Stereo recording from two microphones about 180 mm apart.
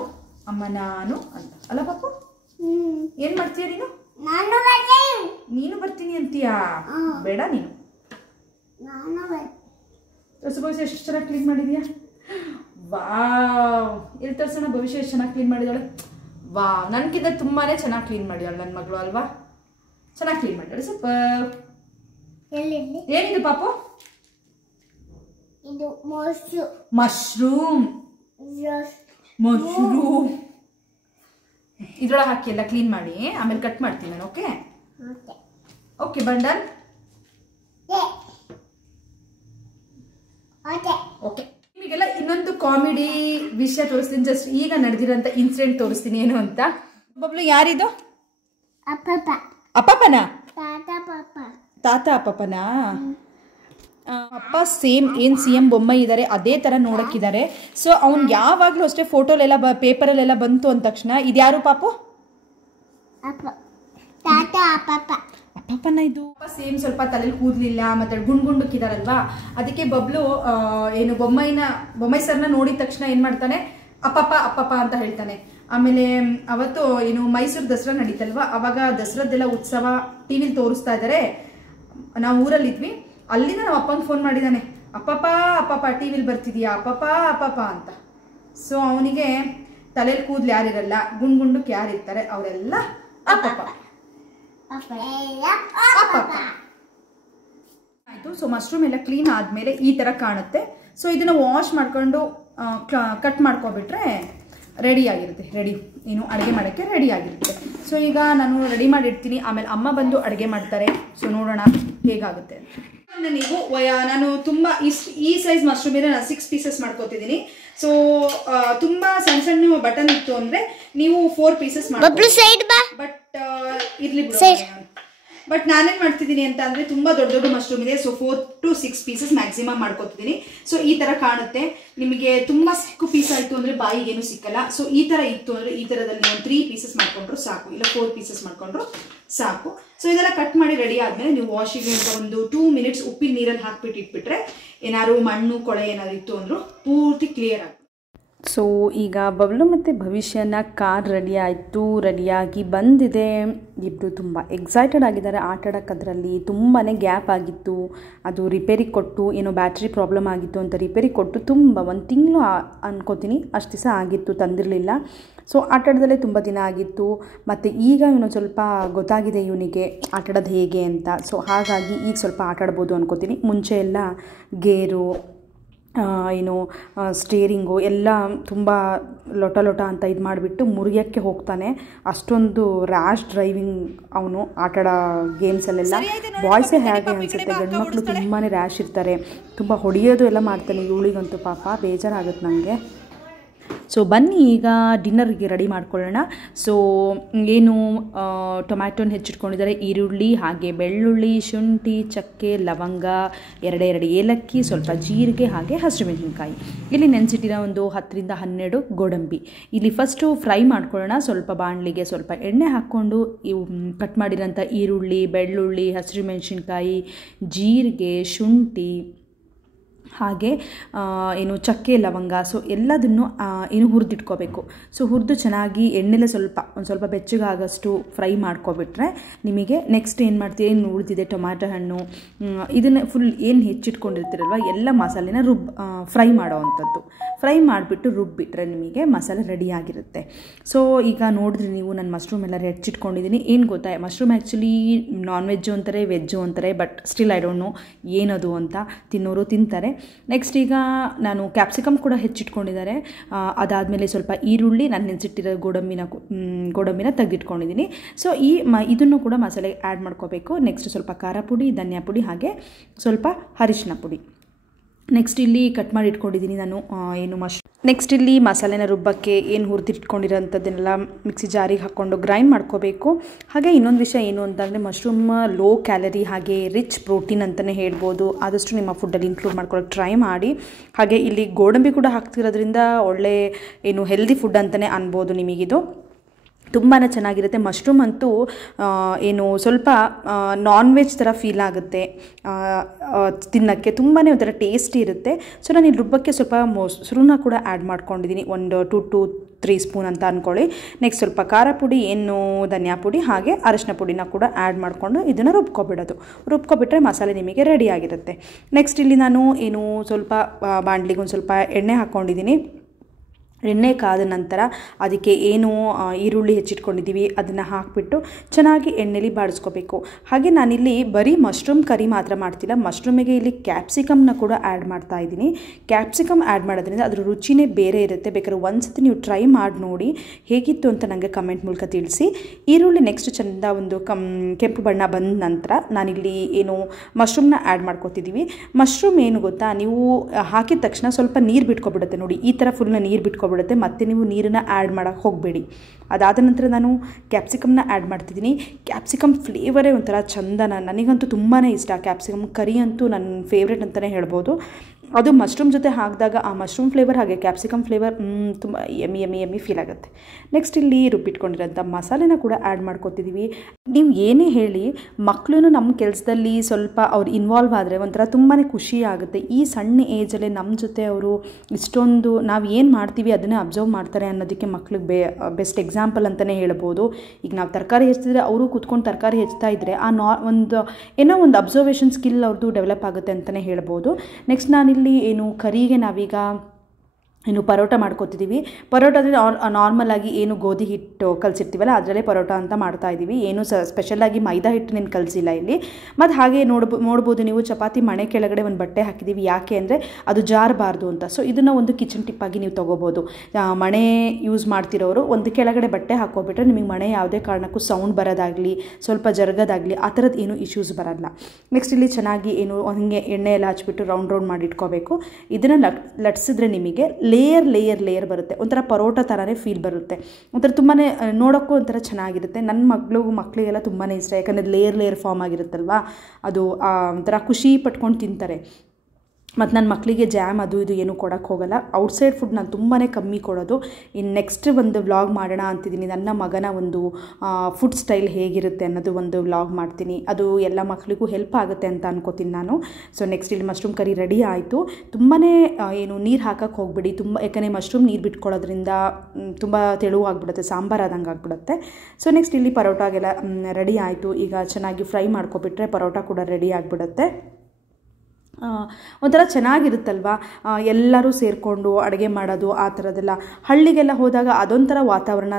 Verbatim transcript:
ಅಮ್ಮ ನಾನು ಅಂತ ಅಲ್ಲ ಪಾಪು ಏನ್ ಮಾಡ್ತೀಯ ನೀನು ನಾನು ಬರ್ತೀನಿ ನೀನು ಬರ್ತೀನಿ ಅಂತೀಯಾ ಬೇಡ ನೀನು ನಾನು ರಸಭವಿಷ್ಯ ಎಷ್ಟು ಚೆನ್ನಾಗಿ ಕ್ಲೀನ್ ಮಾಡಿದ್ಯಾ ವಾವ್ ಇಲ್ಲಿ ತೋರಿಸೋಣ ಭವಿಷ್ಯ ಎಷ್ಟು ಚೆನ್ನಾಗಿ ಕ್ಲೀನ್ ಮಾಡಿದಾಳೆ ವಾವ್ ನನಗಿಂತ ತುಂಬಾನೇ ಚೆನ್ನಾಗಿ ಕ್ಲೀನ್ ಮಾಡಿದಾಳೆ ನನ್ನ ಮಗಳು ಅಲ್ವಾ ಚೆನ್ನಾಗಿ ಕ್ಲೀನ್ ಮಾಡಿದಾಳೆ ಸೂಪರ್ ಏನಿದು ಪಾಪು ಇದು ಮಶ್ರೂಮ್ ಮಶ್ರೂಮ್ ಇದ್ರೊಳಗೆ ಹಾಕಿ ಎಲ್ಲ ಕ್ಲೀನ್ ಮಾಡಿ ಆಮೇಲೆ ಕಟ್ ಮಾಡ್ತೀನಿ ನಾನು ಓಕೆ ಓಕೆ ಬಂಡನ್ ಓಕೆ ನಿಮಗೆಲ್ಲ ಇನ್ನೊಂದು ಕಾಮಿಡಿ ವಿಷಯ ತೋರಿಸ್ತೀನಿ ಜಸ್ಟ್ ಈಗ ನಡೆದಿರೋಂಥ ಇನ್ಸಿಡೆಂಟ್ ತೋರಿಸ್ತೀನಿ ಏನು ಅಂತ ಬಬ್ಲು ಯಾರಿದು ಅಪ್ಪಪ್ಪ ಅಪ್ಪಪ್ಪನ ತಾತ ಅಪ್ಪಪ್ಪನ ಅಪ್ಪ ಸೇಮ್ ಏನು ಸಿ ಎಂ ಬೊಮ್ಮೆ ಇದ್ದಾರೆ ಅದೇ ಥರ ನೋಡಕ್ಕಿದ್ದಾರೆ ಸೊ ಅವ್ನಿಗೆ ಯಾವಾಗಲೂ ಅಷ್ಟೇ ಫೋಟೋಲೆಲ್ಲ ಬ ಪೇಪರಲ್ಲೆಲ್ಲ ಬಂತು ಅಂದ ತಕ್ಷಣ ಇದ್ಯಾರು ಪಾಪು ಅಪ್ಪಪ್ಪನ ಇದು ಸೇಮ್ ಸ್ವಲ್ಪ ತಲೆಯಲ್ಲಿ ಕೂದಲಿಲ್ಲ ಮತ್ತೆ ಗುಂಡ್ ಗುಂಡಕ್ಕಿದಾರಲ್ವಾ ಅದಕ್ಕೆ ಬಬ್ಲು ಏನು ಬೊಮ್ಮೈನ ಬೊಮ್ಮೈ ಸರ್ನ ನೋಡಿದ ತಕ್ಷಣ ಏನು ಮಾಡ್ತಾನೆ ಅಪ್ಪಪ್ಪ ಅಪ್ಪಪ್ಪ ಅಂತ ಹೇಳ್ತಾನೆ ಆಮೇಲೆ ಅವತ್ತು ಏನು ಮೈಸೂರು ದಸರಾ ನಡೀತಲ್ವಾ ಅವಾಗ ದಸರಾದೆಲ್ಲ ಉತ್ಸವ ಟಿ ವಿಲಿ ತೋರಿಸ್ತಾ ಇದ್ದಾರೆ ನಾವು ಊರಲ್ಲಿದ್ವಿ ಅಲ್ಲಿಂದ ನಮ್ಮ ಅಪ್ಪಂಗೆ ಫೋನ್ ಮಾಡಿದ್ದಾನೆ ಅಪ್ಪಪ್ಪ ಅಪ್ಪಪ್ಪ ಟಿ ವಿಲಿ ಬರ್ತಿದ್ಯಾ ಅಪ್ಪಪ್ಪ ಅಪ್ಪಪ್ಪ ಅಂತ ಸೊ ಅವನಿಗೆ ತಲೆಯಲ್ಲಿ ಕೂದಲು ಯಾರಿರಲ್ಲ ಗುಂಡ್ ಗುಂಡಕ್ಕೆ ಯಾರಿರ್ತಾರೆ ಅವರೆಲ್ಲ ಅಪ್ಪಪ್ಪ ಅಪ್ಪಪ್ಪ ಆಯಿತು ಸೊ ಮಶ್ರೂಮ್ ಎಲ್ಲ ಕ್ಲೀನ್ ಆದಮೇಲೆ ಈ ಥರ ಕಾಣುತ್ತೆ ಸೊ ಇದನ್ನು ವಾಶ್ ಮಾಡ್ಕೊಂಡು ಕಟ್ ಮಾಡ್ಕೊಬಿಟ್ರೆ ರೆಡಿ ಆಗಿರುತ್ತೆ ರೆಡಿ ಏನು ಅಡುಗೆ ಮಾಡೋಕ್ಕೆ ರೆಡಿ ಆಗಿರುತ್ತೆ ಸೊ ಈಗ ನಾನು ರೆಡಿ ಮಾಡಿರ್ತೀನಿ ಆಮೇಲೆ ಅಮ್ಮ ಬಂದು ಅಡುಗೆ ಮಾಡ್ತಾರೆ ಸೊ ನೋಡೋಣ ಹೇಗಾಗುತ್ತೆ ನೀವು ನಾನು ತುಂಬ ಇಷ್ಟು ಈ ಸೈಜ್ ಮಶ್ರೂಮಿನ ನಾನು ಸಿಕ್ಸ್ ಪೀಸಸ್ ಮಾಡ್ಕೊತಿದ್ದೀನಿ ಸೊ ತುಂಬ ಸಣ್ಣ ಸಣ್ಣ ಬಟನ್ ಇತ್ತು ಅಂದರೆ ನೀವು ಫೋರ್ ಪೀಸಸ್ ಮಾಡ್ಬೋದು ಬಟ್ ಇರ್ಲಿ ಬಟ್ ನಾನೇನು ಮಾಡ್ತಿದ್ದೀನಿ ಅಂತ ಅಂದರೆ ತುಂಬ ದೊಡ್ಡ ದೊಡ್ಡ ಮಶ್ರೂಮ್ ಇದೆ so four to six pieces maximum ಮಾಡ್ಕೊತಿದ್ದೀನಿ so ಈ ಥರ ಕಾಣುತ್ತೆ ನಿಮಗೆ ತುಂಬ ಸಿಕ್ಕು ಪೀಸ್ ಆಯಿತು ಅಂದರೆ ಬಾಯಿಗೇನು ಸಿಕ್ಕಲ್ಲ ಸೊ ಈ ಥರ ಇತ್ತು ಅಂದರೆ ಈ ಥರದಲ್ಲಿ ನೀವು ತ್ರೀ ಪೀಸಸ್ ಮಾಡ್ಕೊಂಡ್ರು ಸಾಕು ಇಲ್ಲ ಫೋರ್ ಪೀಸಸ್ ಮಾಡ್ಕೊಂಡ್ರು ಸಾಕು ಸೊ ಇದೆಲ್ಲ ಕಟ್ ಮಾಡಿ ರೆಡಿ ಆದಮೇಲೆ ನೀವು ವಾಷಿಗೆ ಅಂತ ಒಂದು ಟೂ ಮಿನಿಟ್ಸ್ ಉಪ್ಪಿನ ನೀರಲ್ಲಿ ಹಾಕ್ಬಿಟ್ಟು ಇಟ್ಬಿಟ್ರೆ ಏನಾದ್ರು ಮಣ್ಣು ಕೊಳೆ ಏನಾದ್ರು ಇತ್ತು ಅಂದರೂ ಪೂರ್ತಿ ಕ್ಲಿಯರ್ ಆಗುತ್ತೆ ಸೊ ಈಗ ಬಬ್ಲು ಮತ್ತು ಭವಿಷ್ಯನ ಕಾರ್ ರೆಡಿ ಆಯಿತು ರೆಡಿಯಾಗಿ ಬಂದಿದೆ ಇಬ್ಬರು ತುಂಬ ಎಕ್ಸೈಟೆಡ್ ಆಗಿದ್ದಾರೆ ಆಟ ಆಡೋಕ್ಕದ್ರಲ್ಲಿ ತುಂಬಾ ಗ್ಯಾಪ್ ಆಗಿತ್ತು ಅದು ರಿಪೇರಿ ಕೊಟ್ಟು ಏನೋ ಬ್ಯಾಟ್ರಿ ಪ್ರಾಬ್ಲಮ್ ಆಗಿತ್ತು ಅಂತ ರಿಪೇರಿ ಕೊಟ್ಟು ತುಂಬ ಒಂದು ತಿಂಗಳು ಅನ್ಕೋತೀನಿ ಅಷ್ಟು ದಿವಸ ಆಗಿತ್ತು ತಂದಿರಲಿಲ್ಲ ಸೊ ಆಟ ಆಡೋದಲ್ಲೇ ತುಂಬ ದಿನ ಆಗಿತ್ತು ಮತ್ತು ಈಗ ಇವನು ಸ್ವಲ್ಪ ಗೊತ್ತಾಗಿದೆ ಇವನಿಗೆ ಆಟ ಆಡೋದು ಹೇಗೆ ಅಂತ ಸೊ ಹಾಗಾಗಿ ಈಗ ಸ್ವಲ್ಪ ಆಟ ಆಡ್ಬೋದು ಅನ್ಕೋತೀನಿ ಮುಂಚೆ ಎಲ್ಲ ಗೇರು ಏನು ಸ್ಟೇರಿಂಗು ಎಲ್ಲ ತುಂಬ ಲೊಟ ಲೊಟ ಅಂತ ಇದು ಮಾಡಿಬಿಟ್ಟು ಮುರಿಯೋಕ್ಕೆ ಹೋಗ್ತಾನೆ ಅಷ್ಟೊಂದು ರ್ಯಾಶ್ ಡ್ರೈವಿಂಗ್ ಅವನು ಆಟಾಡೋ ಗೇಮ್ಸಲ್ಲೆಲ್ಲ ಬಾಯ್ಸೇ ಹೇಗೆ ಅನಿಸುತ್ತೆ ಗಂಡು ಮಕ್ಕಳು ತುಂಬಾ ರ್ಯಾಶ್ ಇರ್ತಾರೆ ತುಂಬ ಹೊಡೆಯೋದು ಎಲ್ಲ ಮಾಡ್ತಾನೆ ಇವಳಿಗಂತೂ ಪಾಪ ಬೇಜಾರಾಗುತ್ತೆ ನನಗೆ ಸೊ ಬನ್ನಿ ಈಗ ಡಿನ್ನರ್ಗೆ ರೆಡಿ ಮಾಡ್ಕೊಳ್ಳೋಣ ಸೊ ಏನು ಟೊಮ್ಯಾಟೊನ ಹೆಚ್ಚಿಟ್ಕೊಂಡಿದ್ದಾರೆ ಈರುಳ್ಳಿ ಹಾಗೆ ಬೆಳ್ಳುಳ್ಳಿ ಶುಂಠಿ ಚಕ್ಕೆ ಲವಂಗ ಎರಡೇ ಎರಡು ಏಲಕ್ಕಿ ಸ್ವಲ್ಪ ಜೀರಿಗೆ ಹಾಗೆ ಹಸಿರುಮೆಣಸಿನ್ಕಾಯಿ ಇಲ್ಲಿ ನೆನೆಸಿಟ್ಟಿರೋ ಒಂದು ಹತ್ತರಿಂದ ಹನ್ನೆರಡು ಗೋಡಂಬಿ ಇಲ್ಲಿ ಫಸ್ಟು ಫ್ರೈ ಮಾಡ್ಕೊಳ್ಳೋಣ ಸ್ವಲ್ಪ ಬಾಣಲಿಗೆ ಸ್ವಲ್ಪ ಎಣ್ಣೆ ಹಾಕ್ಕೊಂಡು ಇವು ಕಟ್ ಮಾಡಿರೋಂಥ ಈರುಳ್ಳಿ ಬೆಳ್ಳುಳ್ಳಿ ಹಸಿರುಮೆಣಸಿನ್ಕಾಯಿ ಜೀರಿಗೆ ಶುಂಠಿ ಹಾಗೆ ಏನು ಚಕ್ಕೆ ಲವಂಗ ಸೊ ಎಲ್ಲದನ್ನು ಏನು ಹುರಿದಿಟ್ಕೋಬೇಕು ಸೊ ಹುರಿದು ಚೆನ್ನಾಗಿ ಎಣ್ಣೆಲೆ ಸ್ವಲ್ಪ ಒಂದು ಸ್ವಲ್ಪ ಬೆಚ್ಚಗಾಗಷ್ಟು ಫ್ರೈ ಮಾಡ್ಕೊಬಿಟ್ರೆ ನಿಮಗೆ ನೆಕ್ಸ್ಟ್ ಏನು ಮಾಡ್ತೀವಿ ಏನು ಉಳಿದಿದೆ ಟೊಮ್ಯಾಟೊ ಹಣ್ಣು ಇದನ್ನು ಫುಲ್ ಏನು ಹೆಚ್ಚಿಟ್ಕೊಂಡಿರ್ತೀರಲ್ವ ಎಲ್ಲ ಮಸಾಲೆನ ರುಬ್ ಫ್ರೈ ಮಾಡೋ ಅಂಥದ್ದು ಫ್ರೈ ಮಾಡಿಬಿಟ್ಟು ರುಬ್ಬಿಟ್ರೆ ನಿಮಗೆ ಮಸಾಲೆ ರೆಡಿ ಆಗಿರುತ್ತೆ ಸೊ ಈಗ ನೋಡಿದ್ರಿ ನೀವು ನಾನು ಮಶ್ರೂಮ್ ಎಲ್ಲ ಹೆಚ್ಚಿಟ್ಕೊಂಡಿದ್ದೀನಿ. ಏನು ಗೊತ್ತಾ, ಮಶ್ರೂಮ್ ಆ್ಯಕ್ಚುಲಿ ನಾನ್ ವೆಜ್ಜು ಅಂತಾರೆ, ವೆಜ್ಜು ಅಂತಾರೆ, but still I don't know ಏನದು ಅಂತ. ತಿನ್ನೋರು ತಿಂತಾರೆ. ನೆಕ್ಸ್ಟ್ ಈಗ ನಾನು ಕ್ಯಾಪ್ಸಿಕಮ್ ಕೂಡ ಹೆಚ್ಚಿಟ್ಕೊಂಡಿದ್ದಾರೆ. ಅದಾದಮೇಲೆ ಸ್ವಲ್ಪ ಈರುಳ್ಳಿ, ನಾನು ನೆನೆಸಿಟ್ಟಿರೋ ಗೋಡಂಬಿನ ಗೋಡಂಬಿನ ತೆಗೆದಿಟ್ಕೊಂಡಿದ್ದೀನಿ. ಸೊ ಈ ಮ ಇದನ್ನು ಕೂಡ ಮಸಾಲೆಗೆ ಆ್ಯಡ್ ಮಾಡ್ಕೋಬೇಕು. ನೆಕ್ಸ್ಟ್ ಸ್ವಲ್ಪ ಖಾರ ಪುಡಿ, ಧನಿಯಾ ಪುಡಿ, ಹಾಗೆ ಸ್ವಲ್ಪ ಅರಿಶಿನ ಪುಡಿ. ನೆಕ್ಸ್ಟ್ ಇಲ್ಲಿ ಕಟ್ ಮಾಡಿ ಇಟ್ಕೊಂಡಿದ್ದೀನಿ ನಾನು ಏನು ಮಶ್ ನೆಕ್ಸ್ಟ್ ಇಲ್ಲಿ ಮಸಾಲೆನ ರುಬ್ಬಕ್ಕೆ ಏನು ಹುರಿದಿಟ್ಕೊಂಡಿರೋಂಥದ್ದನ್ನೆಲ್ಲ ಮಿಕ್ಸಿ ಜಾರಿಗೆ ಹಾಕ್ಕೊಂಡು ಗ್ರೈಂಡ್ ಮಾಡ್ಕೋಬೇಕು. ಹಾಗೆ ಇನ್ನೊಂದು ವಿಷಯ ಏನು ಅಂತಂದರೆ, ಮಶ್ರೂಮ್ ಲೋ ಕ್ಯಾಲರಿ ಹಾಗೆ ರಿಚ್ ಪ್ರೋಟೀನ್ ಅಂತಲೇ ಹೇಳ್ಬೋದು. ಆದಷ್ಟು ನಿಮ್ಮ ಫುಡ್ಡಲ್ಲಿ ಇನ್ಕ್ಲೂಡ್ ಮಾಡ್ಕೊಳ್ಳೋಕೆ ಟ್ರೈ ಮಾಡಿ. ಹಾಗೆ ಇಲ್ಲಿ ಗೋಡಂಬಿ ಕೂಡ ಹಾಕ್ತಿರೋದ್ರಿಂದ ಒಳ್ಳೆ ಏನು ಹೆಲ್ದಿ ಫುಡ್ ಅಂತಲೇ ಅನ್ಬೋದು ನಿಮಗಿದು. ತುಂಬಾ ಚೆನ್ನಾಗಿರುತ್ತೆ. ಮಶ್ರೂಮ್ ಅಂತೂ ಏನು ಸ್ವಲ್ಪ ನಾನ್ ವೆಜ್ ಥರ ಫೀಲ್ ಆಗುತ್ತೆ ತಿನ್ನೋಕ್ಕೆ, ತುಂಬಾ ಒಂಥರ ಟೇಸ್ಟಿ ಇರುತ್ತೆ. ಸೊ ನಾನು ಇಲ್ಲಿ ರುಬ್ಬಕ್ಕೆ ಸ್ವಲ್ಪ ಮೊಸರನ್ನ ಕೂಡ ಆ್ಯಡ್ ಮಾಡ್ಕೊಂಡಿದ್ದೀನಿ, ಒಂದು ಟು ಟು ತ್ರೀ ಸ್ಪೂನ್ ಅಂತ ಅಂದ್ಕೊಳ್ಳಿ. ನೆಕ್ಸ್ಟ್ ಸ್ವಲ್ಪ ಖಾರ ಪುಡಿ, ಏನು ಧನಿಯಾ ಪುಡಿ, ಹಾಗೆ ಅರಿಶಿನ ಪುಡಿನ ಕೂಡ ಆ್ಯಡ್ ಮಾಡಿಕೊಂಡು ಇದನ್ನು ರುಬ್ಕೊಬಿಡೋದು. ರುಬ್ಕೊಬಿಟ್ರೆ ಮಸಾಲೆ ನಿಮಗೆ ರೆಡಿಯಾಗಿರುತ್ತೆ. ನೆಕ್ಸ್ಟ್ ಇಲ್ಲಿ ನಾನು ಏನು ಸ್ವಲ್ಪ ಬಾಣಲಿಗೆ ಒಂದು ಸ್ವಲ್ಪ ಎಣ್ಣೆ ಹಾಕ್ಕೊಂಡಿದ್ದೀನಿ. ಎಣ್ಣೆ ಕಾದ ನಂತರ ಅದಕ್ಕೆ ಏನು ಈರುಳ್ಳಿ ಹೆಚ್ಚಿಟ್ಕೊಂಡಿದ್ದೀವಿ ಅದನ್ನು ಹಾಕಿಬಿಟ್ಟು ಚೆನ್ನಾಗಿ ಎಣ್ಣೆಲಿ ಬಾಡಿಸ್ಕೋಬೇಕು. ಹಾಗೆ ನಾನಿಲ್ಲಿ ಬರೀ ಮಶ್ರೂಮ್ ಕರಿ ಮಾತ್ರ ಮಾಡ್ತಿಲ್ಲ, ಮಶ್ರೂಮಿಗೆ ಇಲ್ಲಿ ಕ್ಯಾಪ್ಸಿಕಮ್ನ ಕೂಡ ಆ್ಯಡ್ ಮಾಡ್ತಾ ಇದ್ದೀನಿ. ಕ್ಯಾಪ್ಸಿಕಮ್ ಆ್ಯಡ್ ಮಾಡೋದ್ರಿಂದ ಅದ್ರ ರುಚಿನೇ ಬೇರೆ ಇರುತ್ತೆ. ಬೇಕಾದ್ರೆ ಒಂದ್ಸತಿ ನೀವು ಟ್ರೈ ಮಾಡಿ ನೋಡಿ ಹೇಗಿತ್ತು ಅಂತ ನನಗೆ ಕಮೆಂಟ್ ಮೂಲಕ ತಿಳಿಸಿ. ಈರುಳ್ಳಿ ನೆಕ್ಸ್ಟ್ ಚೆಂದ ಒಂದು ಕಮ್ ಕೆಂಪು ಬಣ್ಣ ಬಂದ ನಂತರ ನಾನಿಲ್ಲಿ ಏನು ಮಶ್ರೂಮ್ನ ಆ್ಯಡ್ ಮಾಡ್ಕೊತಿದ್ದೀವಿ. ಮಶ್ರೂಮ್ ಏನು ಗೊತ್ತಾ, ನೀವು ಹಾಕಿದ ತಕ್ಷಣ ಸ್ವಲ್ಪ ನೀರು ಬಿಟ್ಕೊಬಿಡುತ್ತೆ ನೋಡಿ, ಈ ಥರ ಫುಲ್ನ ನೀರು ಬಿಟ್ಕೊಬಿಡುತ್ತೆ. ಮತ್ತೆ ನೀವು ನೀರನ್ನು ಆ್ಯಡ್ ಮಾಡೋಕ್ಕೆ ಹೋಗಬೇಡಿ. ಅದಾದ ನಂತರ ನಾನು ಕ್ಯಾಪ್ಸಿಕಮ್ನ ಆ್ಯಡ್ ಮಾಡ್ತಿದ್ದೀನಿ. ಕ್ಯಾಪ್ಸಿಕಮ್ ಫ್ಲೇವರೇ ಒಂಥರ ಚಂದನ, ನನಗಂತೂ ತುಂಬಾ ಇಷ್ಟ. ಕ್ಯಾಪ್ಸಿಕಮ್ ಕರಿ ಅಂತೂ ನನ್ನ ಫೇವ್ರೇಟ್ ಅಂತಲೇ ಹೇಳ್ಬೋದು. ಅದು ಮಶ್ರೂಮ್ ಜೊತೆ ಹಾಕಿದಾಗ ಆ ಮಶ್ರೂಮ್ ಫ್ಲೇವರ್ ಹಾಗೆ ಕ್ಯಾಪ್ಸಿಕಮ್ ಫ್ಲೇವರ್ ತುಂಬ ಎಮ್ಮಿ ಎಮ್ಮಿ ಎಮ್ಮಿ ಫೀಲ್ ಆಗುತ್ತೆ. ನೆಕ್ಸ್ಟ್ ಇಲ್ಲಿ ರುಬ್ಬಿಟ್ಕೊಂಡಿರೋಂಥ ಮಸಾಲೆನ ಕೂಡ ಆ್ಯಡ್ ಮಾಡ್ಕೊತಿದ್ದೀವಿ. ನೀವು ಏನೇ ಹೇಳಿ ಮಕ್ಕಳು ನಮ್ಮ ಕೆಲಸದಲ್ಲಿ ಸ್ವಲ್ಪ ಅವ್ರು ಇನ್ವಾಲ್ವ್ ಆದರೆ ಒಂಥರ ತುಂಬಾ ಖುಷಿ ಆಗುತ್ತೆ. ಈ ಸಣ್ಣ ಏಜಲ್ಲೇ ನಮ್ಮ ಜೊತೆ ಅವರು ಇಷ್ಟೊಂದು ನಾವು ಏನು ಮಾಡ್ತೀವಿ ಅದನ್ನೇ ಅಬ್ಸರ್ವ್ ಮಾಡ್ತಾರೆ ಅನ್ನೋದಕ್ಕೆ ಮಕ್ಳಿಗೆ ಬೇ ಬೆಸ್ಟ್ ಎಕ್ಸಾಂಪಲ್ ಅಂತಲೇ ಹೇಳ್ಬೋದು. ಈಗ ನಾವು ತರಕಾರಿ ಹೆಚ್ಚಿದ್ರೆ ಅವರು ಕೂತ್ಕೊಂಡು ತರಕಾರಿ ಹೆಚ್ಚುತ್ತಾ ಇದ್ದರೆ ಆ ನಾ ಒಂದು ಏನೋ ಒಂದು ಅಬ್ಸರ್ವೇಷನ್ ಸ್ಕಿಲ್ ಅವ್ರದ್ದು ಡೆವಲಪ್ ಆಗುತ್ತೆ ಅಂತಲೇ ಹೇಳ್ಬೋದು. ನೆಕ್ಸ್ಟ್ ನಾನಿಲ್ಲಿ ಏನು ಕರಿಗೆ ನಾವೀಗ ಏನು ಪರೋಟ ಮಾಡ್ಕೊತಿದ್ದೀವಿ. ಪರೋಟದಲ್ಲಿ ನಾರ್ಮಲಾಗಿ ಏನು ಗೋಧಿ ಹಿಟ್ಟು ಕಲಸಿರ್ತೀವಲ್ಲ ಅದರಲ್ಲೇ ಪರೋಟ ಅಂತ ಮಾಡ್ತಾಯಿದ್ದೀವಿ. ಏನು ಸ ಸ್ಪೆಷಲಾಗಿ ಮೈದಾ ಹಿಟ್ಟನ್ನೇನು ಕಲಿಸಿಲ್ಲ ಇಲ್ಲಿ. ಮತ್ತು ಹಾಗೆ ನೋಡ್ಬೋ ನೋಡ್ಬೋದು ನೀವು ಚಪಾತಿ ಮಣೆ ಕೆಳಗಡೆ ಒಂದು ಬಟ್ಟೆ ಹಾಕಿದ್ದೀವಿ. ಯಾಕೆ ಅಂದರೆ ಅದು ಜಾರಬಾರ್ದು ಅಂತ. ಸೊ ಇದನ್ನು ಒಂದು ಕಿಚನ್ ಟಿಪ್ಪಾಗಿ ನೀವು ತೊಗೋಬೋದು. ಮಣೆ ಯೂಸ್ ಮಾಡ್ತಿರೋರು ಒಂದು ಕೆಳಗಡೆ ಬಟ್ಟೆ ಹಾಕೋಬಿಟ್ರೆ ನಿಮಗೆ ಮಣೆ ಯಾವುದೇ ಕಾರಣಕ್ಕೂ ಸೌಂಡ್ ಬರೋದಾಗಲಿ ಸ್ವಲ್ಪ ಜರುಗೋದಾಗಲಿ ಆ ಥರದ್ದು ಏನೂ ಇಶ್ಯೂಸ್ ಬರೋಲ್ಲ. ನೆಕ್ಸ್ಟ್ ಇಲ್ಲಿ ಚೆನ್ನಾಗಿ ಏನು ಹಾಗೆ ಎಣ್ಣೆ ಎಲ್ಲ ಹಚ್ಬಿಟ್ಟು ರೌಂಡ್ ರೌಂಡ್ ಮಾಡಿ ಇಟ್ಕೋಬೇಕು. ಇದನ್ನು ಲಟ್ ಲಟ್ಸಿದ್ರೆ ನಿಮಗೆ ಲೇಯರ್ ಲೇಯರ್ ಲೇಯರ್ ಬರುತ್ತೆ. ಒಂಥರ ಪರೋಟ ಥರನೇ ಫೀಲ್ ಬರುತ್ತೆ. ಒಂಥರ ತುಂಬಾ ನೋಡೋಕ್ಕೂ ಒಂಥರ ಚೆನ್ನಾಗಿರುತ್ತೆ. ನನ್ನ ಮಕ್ಕಳು ಮಕ್ಕಳಿಗೆಲ್ಲ ತುಂಬಾ ಇಷ್ಟ. ಯಾಕಂದರೆ ಲೇಯರ್ ಲೇಯರ್ ಫಾರ್ಮ್ ಆಗಿರುತ್ತಲ್ವ, ಅದು ಒಂಥರ ಖುಷಿ ಪಟ್ಕೊಂಡು ತಿಂತಾರೆ. ಮತ್ತು ನನ್ನ ಮಕ್ಕಳಿಗೆ ಜಾಮ್ ಅದು ಇದು ಏನೂ ಕೊಡೋಕ್ಕೆ ಹೋಗಲ್ಲ. ಔಟ್ಸೈಡ್ ಫುಡ್ ನಾನು ತುಂಬಾ ಕಮ್ಮಿ ಕೊಡೋದು. ಇನ್ನು ನೆಕ್ಸ್ಟ್ ಒಂದು ವ್ಲಾಗ್ ಮಾಡೋಣ ಅಂತಿದ್ದೀನಿ. ನನ್ನ ಮಗನ ಒಂದು ಫುಡ್ ಸ್ಟೈಲ್ ಹೇಗಿರುತ್ತೆ ಅನ್ನೋದು ಒಂದು ವ್ಲಾಗ್ ಮಾಡ್ತೀನಿ. ಅದು ಎಲ್ಲ ಮಕ್ಕಳಿಗೂ ಹೆಲ್ಪ್ ಆಗುತ್ತೆ ಅಂತ ಅನ್ಕೋತೀನಿ ನಾನು. ಸೊ ನೆಕ್ಸ್ಟ್ ಇಲ್ಲಿ ಮಶ್ರೂಮ್ ಕರಿ ರೆಡಿ ಆಯಿತು. ತುಂಬಾ ಏನು ನೀರು ಹಾಕೋಕ್ಕೆ ಹೋಗ್ಬಿಡಿ ತುಂಬ, ಯಾಕಂದರೆ ಮಶ್ರೂಮ್ ನೀರು ಬಿಟ್ಕೊಳ್ಳೋದ್ರಿಂದ ತುಂಬ ತೆಳುವಾಗಿಬಿಡುತ್ತೆ, ಸಾಂಬಾರು ಆದಂಗೆ ಆಗಿಬಿಡುತ್ತೆ. ಸೊ ನೆಕ್ಸ್ಟ್ ಇಲ್ಲಿ ಪರೋಟಾಗೆಲ್ಲ ರೆಡಿ ಆಯಿತು. ಈಗ ಚೆನ್ನಾಗಿ ಫ್ರೈ ಮಾಡ್ಕೊಬಿಟ್ರೆ ಪರೋಟ ಕೂಡ ರೆಡಿ ಆಗಿಬಿಡುತ್ತೆ. ಒಂಥರ ಚೆನ್ನಾಗಿರುತ್ತಲ್ವ ಎಲ್ಲರೂ ಸೇರಿಕೊಂಡು ಅಡುಗೆ ಮಾಡೋದು ಆ ಥರದ್ದೆಲ್ಲ. ಹಳ್ಳಿಗೆಲ್ಲ ಹೋದಾಗ ಅದೊಂಥರ ವಾತಾವರಣ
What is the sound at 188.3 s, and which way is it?
A woman's voice, 10° right (ahead or behind).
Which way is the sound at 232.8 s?
10° right (ahead or behind).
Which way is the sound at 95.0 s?
20° right (ahead or behind).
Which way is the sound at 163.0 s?
10° right (ahead or behind).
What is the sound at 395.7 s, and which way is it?
A woman's voice, centre (ahead or behind).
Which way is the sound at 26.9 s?
20° left (ahead or behind).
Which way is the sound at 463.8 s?
5° right (ahead or behind).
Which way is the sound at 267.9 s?
Centre (ahead or behind).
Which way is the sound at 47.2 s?
25° right (ahead or behind).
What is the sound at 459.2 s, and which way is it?
A woman's voice, centre (ahead or behind).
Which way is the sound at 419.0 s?
Centre (ahead or behind).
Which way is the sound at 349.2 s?
Centre (ahead or behind).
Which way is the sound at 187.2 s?
10° left (ahead or behind).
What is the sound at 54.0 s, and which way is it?
A woman's voice, 30° right (ahead or behind).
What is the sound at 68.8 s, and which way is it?
A woman's voice, 20° left (ahead or behind).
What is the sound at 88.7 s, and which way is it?
A woman's voice, 15° left (ahead or behind).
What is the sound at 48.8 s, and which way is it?
A child's voice, 10° right (ahead or behind).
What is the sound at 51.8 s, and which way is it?
A woman's voice, 35° right (ahead or behind).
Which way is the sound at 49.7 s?
30° right (ahead or behind).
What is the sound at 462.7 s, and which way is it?
A woman's voice, 20° right (ahead or behind).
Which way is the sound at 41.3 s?
15° left (ahead or behind).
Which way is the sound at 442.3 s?
10° right (ahead or behind).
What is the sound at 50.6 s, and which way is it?
Child singing, 15° right (ahead or behind).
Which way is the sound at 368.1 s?
10° right (ahead or behind).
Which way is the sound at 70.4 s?
20° left (ahead or behind).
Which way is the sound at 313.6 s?
Centre (ahead or behind).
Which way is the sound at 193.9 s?
5° right (ahead or behind).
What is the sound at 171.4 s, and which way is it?
Speech, centre (ahead or behind).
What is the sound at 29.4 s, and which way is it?
A woman's voice, 10° left (ahead or behind).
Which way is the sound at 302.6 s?
5° right (ahead or behind).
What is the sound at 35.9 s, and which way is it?
A woman's voice, 20° left (ahead or behind).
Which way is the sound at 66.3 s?
20° left (ahead or behind).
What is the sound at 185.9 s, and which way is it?
A woman's voice, 15° left (ahead or behind).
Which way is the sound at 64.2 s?
15° right (ahead or behind).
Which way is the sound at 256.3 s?
5° right (ahead or behind).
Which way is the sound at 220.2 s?
10° right (ahead or behind).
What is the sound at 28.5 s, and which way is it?
Speech, 15° right (ahead or behind).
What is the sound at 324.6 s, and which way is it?
A woman's voice, 10° right (ahead or behind).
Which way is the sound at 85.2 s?
15° left (ahead or behind).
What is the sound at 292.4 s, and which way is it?
A woman's voice, 20° right (ahead or behind).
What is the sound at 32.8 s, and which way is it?
A woman's voice, 20° left (ahead or behind).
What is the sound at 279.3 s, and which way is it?
A woman's voice, centre (ahead or behind).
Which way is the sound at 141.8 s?
5° right (ahead or behind).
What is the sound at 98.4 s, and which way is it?
A woman's voice, 20° left (ahead or behind).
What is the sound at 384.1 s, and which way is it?
A woman's voice, 10° left (ahead or behind).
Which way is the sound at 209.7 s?
5° right (ahead or behind).